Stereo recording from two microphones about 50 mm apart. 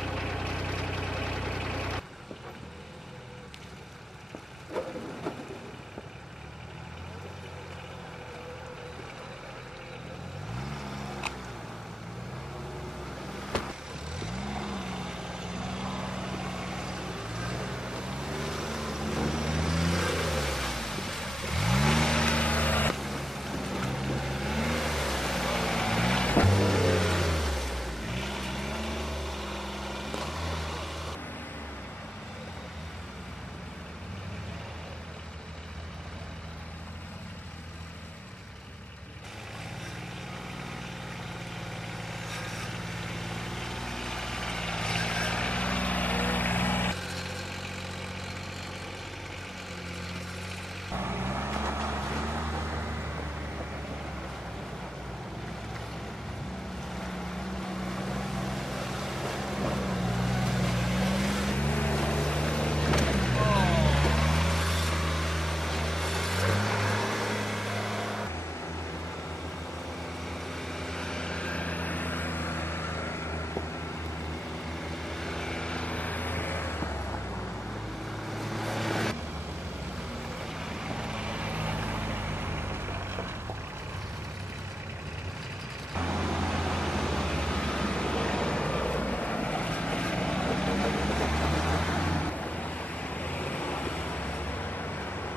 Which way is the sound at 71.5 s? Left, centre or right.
Left.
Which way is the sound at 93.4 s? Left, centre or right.
Left.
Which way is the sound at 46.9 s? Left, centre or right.
Centre.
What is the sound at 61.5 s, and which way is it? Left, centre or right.
Boat, left.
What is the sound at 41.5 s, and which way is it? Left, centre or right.
Vehicle, centre.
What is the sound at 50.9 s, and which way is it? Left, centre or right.
Vehicle, right.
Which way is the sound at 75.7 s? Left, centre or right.
Left.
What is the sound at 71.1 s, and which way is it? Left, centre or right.
Vehicle, centre.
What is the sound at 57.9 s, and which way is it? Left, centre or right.
Boat, centre.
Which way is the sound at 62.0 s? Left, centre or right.
Centre.